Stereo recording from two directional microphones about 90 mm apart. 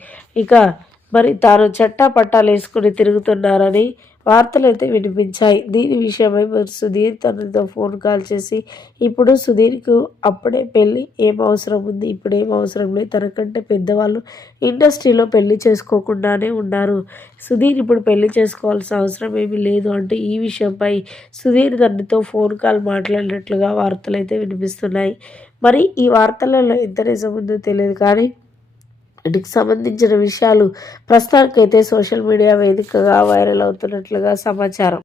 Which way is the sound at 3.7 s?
25° left (ahead or behind).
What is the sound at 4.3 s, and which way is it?
Speech, 35° left (ahead or behind).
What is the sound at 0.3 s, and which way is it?
Speech, 15° left (ahead or behind).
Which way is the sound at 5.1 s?
55° left (ahead or behind).